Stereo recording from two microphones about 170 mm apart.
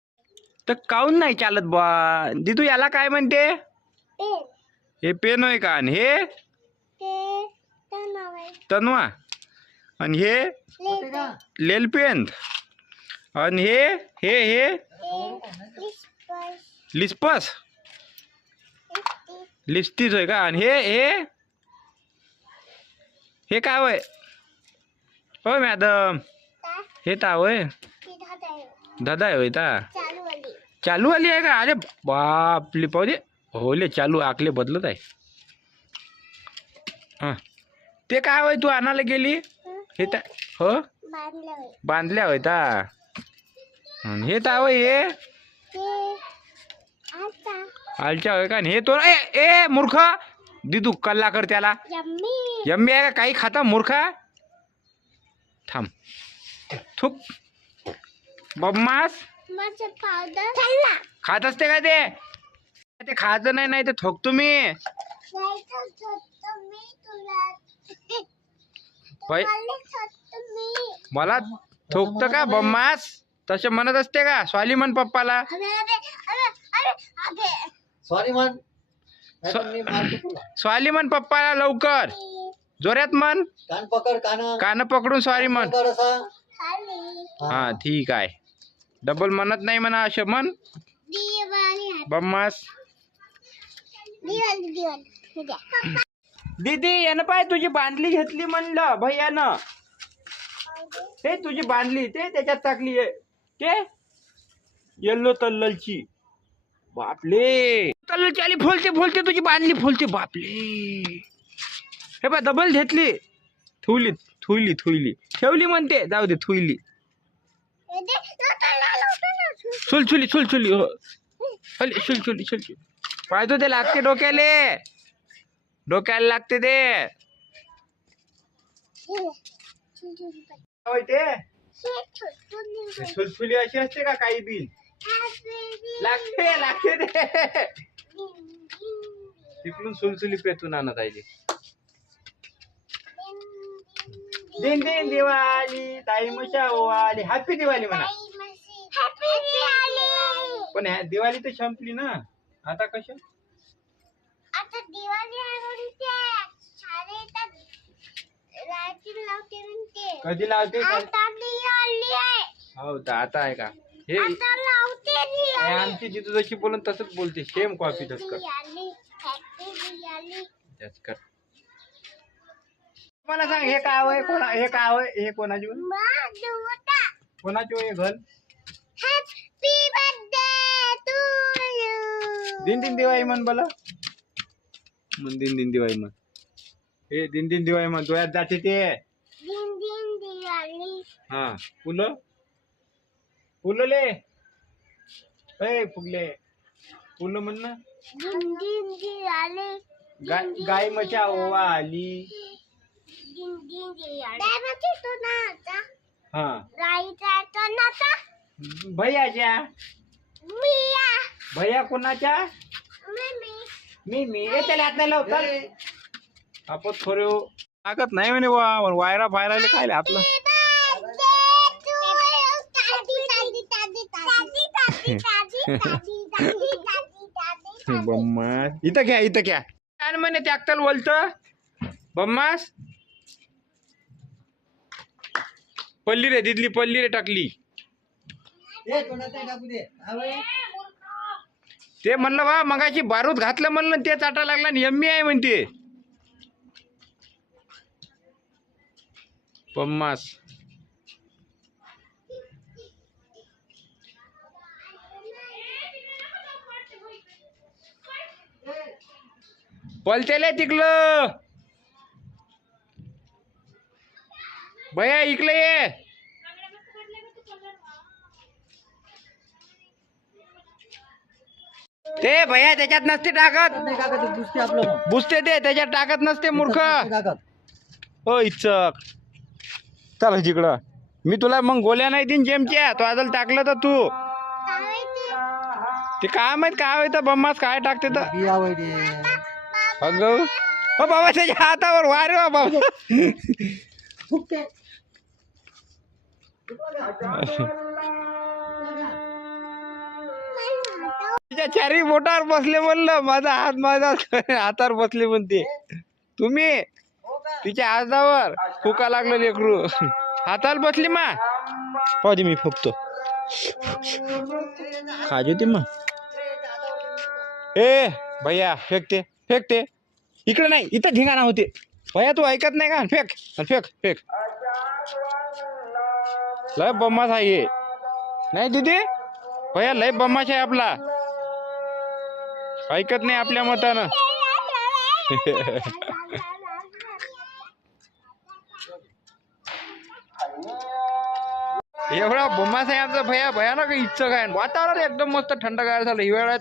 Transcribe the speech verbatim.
तर काऊन नाही चालत बा दिदू? याला काय म्हणते? हे पेन होय का? आणि हे तनवा, आणि हे लेल पेन, आणि हे हे हे लिस्पस लिस्टीच होय का? आणि हे हे हे काय होय? हो मॅडम हे ता होय दादा होय ता चालू वाली आहे का? अरे बापले पाहू होले चालू आकले बदलत आहे. हां ते काय होय तू आणायला गेली? हे ता हो बांधल्या होय ता. हे ता होय हे आलच्या होय का? हे तो ए ए मूर्ख दिदू कल्ला कर त्याला. यम्मी आहे का? काही खाता मूर्खा. थांब थुक बदमाश. खात असते का ते? ते खायचं नाही, नाही ते ठोकतो मी. मला ठोकत का बदमाश? तसे म्हणत असते का? सॉरी म्हण पप्पाला. सॉरी म्हण सॉरी म्हण पप्पाला लवकर जोरात म्हण. कान पकड, कान कान पकडून सॉरी म्हण. हा ठीक आहे. डबल म्हणत नाही म्हणा असं म्हण बदमाश. दीदी यानं पाय तुझी बांधली घेतली म्हणलं भैयानं. ते तुझी बांधली ते त्याच्यात टाकली आहे ते येल्लो तल्ललची. बापले तल्ललची आली फोलते फोलते तुझी बांधली फोलते. बापले हे बा डबल घेतली. थुईली थुईली थुईली ठेवली म्हणते. जाऊ दे थुईली. सुलसुली सुलसुली हो सुलसुली सुलसुली पाहतो ते लागते डोक्याले. डोक्याला लागते ते. सुलसुली अशी असते का? काही बी लागते लागते ते. तिकडून सुलसुली पेटून आणत आहे. दिन दिन दिवाळी ताई मशा ओवाली. हॅपी दिवाळी म्हणा. पण दिवाळी तर संपली ना आता. कशा आता दिवाळी कधी लावते? हो तर आता आहे का? हे आमची जिथं जशी बोलून तसंच बोलते. सेम कॉपी कर कर. मला सांग हे काय होय? कोणा हे काय होय? हे कोणाची कोणाची होय? घर दिन दिन दिवाळी म्हण बोला. मन दिन दिन दिवाळी म्हण. हे दिन दिन दिवाळी म्हण. डोळ्यात जाते ते. दिन दिन दिवाळी. हा फुलं फुलले ए फुगले फुल म्हण ना. गाय मचा ओवा आली. हा भैयाच्या भैया कोणाच्या मी मी त्याला हात नाही लावतात आपण थोडे लागत नाही म्हणे वायरा फायराले काय हातलं. बम्मास इथं घ्या इथं घ्या काय म्हणे त्यागताल बोलत बम्मास. पल्ली रे दिदली पल्ली रे टाकली ते म्हणलं बा मगाशी बारूद घातलं म्हणलं ते चाटा लागला आणि यम्मी आहे म्हणते बम्मास. पलतेले तिकलं भैया इकलं ये. ते भैया त्याच्यात नसते टाकत बुसते ते त्याच्यात टाकत नसते मूर्ख. हो इच्छक चल जिकडं मी तुला मग गोल्या नाही देईन जेमच्या तो आजल टाकलं तर तू ते काय माहित काय होतं बम्मास काय टाकते तर अगं हो बाबा त्याच्या हातावर वारे वा बाबा. चारी बोटावर बसले म्हणलं माझा हात माझा हातावर बसले म्हणते तुम्ही तिच्या हातावर फुका लागलं लेकरू हातावर बसली मा पाहू मी फुकतो खाज होती मग. ए भैया फेकते फेकते इकडे नाही इथं ढिंगाणा होते भैया तू ऐकत नाही का फेक फेक फेक लय बम्मास आहे नाही दीदी भैया लय बम्मास आहे आपला ऐकत नाही आपल्या मतानं. एवढा बम्मास आहे आमचा भैया भयानक इच्छा काय वातावरण एकदम मस्त थंडगार झालं हिवाळ्यात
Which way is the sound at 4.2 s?
35° right (ahead or behind).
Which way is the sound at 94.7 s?
30° right (ahead or behind).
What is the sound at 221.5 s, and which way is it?
Child singing, 20° right (ahead or behind).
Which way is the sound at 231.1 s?
10° right (ahead or behind).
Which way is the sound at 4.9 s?
Centre (ahead or behind).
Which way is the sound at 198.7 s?
10° right (ahead or behind).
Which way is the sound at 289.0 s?
45° right (ahead or behind).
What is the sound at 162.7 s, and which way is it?
A man's voice, 5° left (ahead or behind).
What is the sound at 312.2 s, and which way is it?
Speech, 25° right (ahead or behind).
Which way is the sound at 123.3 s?
25° right (ahead or behind).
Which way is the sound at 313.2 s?
40° right (ahead or behind).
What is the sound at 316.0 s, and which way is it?
Music, 75° right (ahead or behind).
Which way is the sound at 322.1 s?
30° right (ahead or behind).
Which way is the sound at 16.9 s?
5° right (ahead or behind).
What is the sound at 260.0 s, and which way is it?
Speech, centre (ahead or behind).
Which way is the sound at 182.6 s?
30° left (ahead or behind).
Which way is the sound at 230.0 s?
Centre (ahead or behind).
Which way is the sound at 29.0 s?
5° right (ahead or behind).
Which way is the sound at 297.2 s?
40° right (ahead or behind).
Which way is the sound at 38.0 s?
Centre (ahead or behind).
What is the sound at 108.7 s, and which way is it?
Speech, 10° right (ahead or behind).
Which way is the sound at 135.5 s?
35° left (ahead or behind).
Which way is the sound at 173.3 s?
15° left (ahead or behind).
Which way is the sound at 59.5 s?
75° right (ahead or behind).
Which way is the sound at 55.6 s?
10° right (ahead or behind).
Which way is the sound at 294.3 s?
30° right (ahead or behind).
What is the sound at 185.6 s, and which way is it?
Speech, 40° left (ahead or behind).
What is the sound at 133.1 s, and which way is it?
Speech, 20° left (ahead or behind).